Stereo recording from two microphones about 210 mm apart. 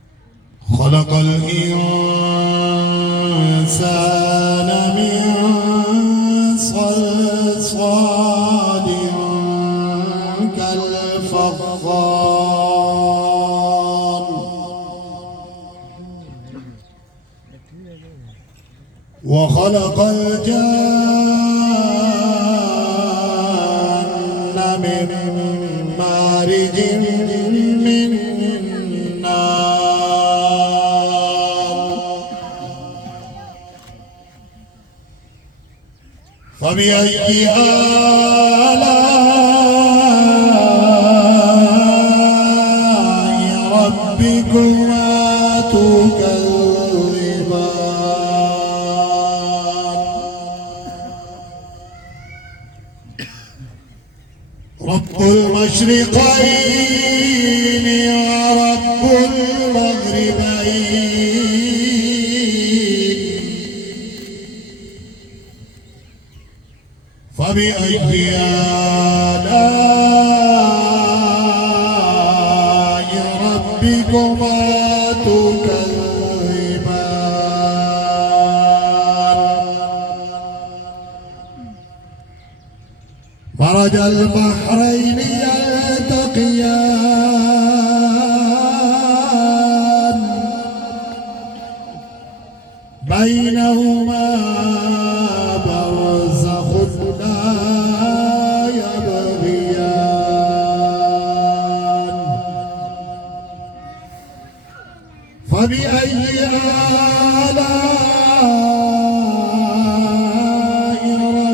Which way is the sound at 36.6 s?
40° left (ahead or behind).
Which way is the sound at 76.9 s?
50° left (ahead or behind).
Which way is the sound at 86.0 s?
55° left (ahead or behind).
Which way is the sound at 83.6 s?
45° left (ahead or behind).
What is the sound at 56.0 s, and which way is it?
Music, 35° left (ahead or behind).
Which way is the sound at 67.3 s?
35° left (ahead or behind).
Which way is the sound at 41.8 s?
40° left (ahead or behind).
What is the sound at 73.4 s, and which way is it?
Music, 55° left (ahead or behind).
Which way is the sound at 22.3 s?
40° left (ahead or behind).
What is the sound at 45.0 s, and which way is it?
Music, 35° left (ahead or behind).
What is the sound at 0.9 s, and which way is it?
Mantra, 45° left (ahead or behind).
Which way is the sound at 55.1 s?
35° left (ahead or behind).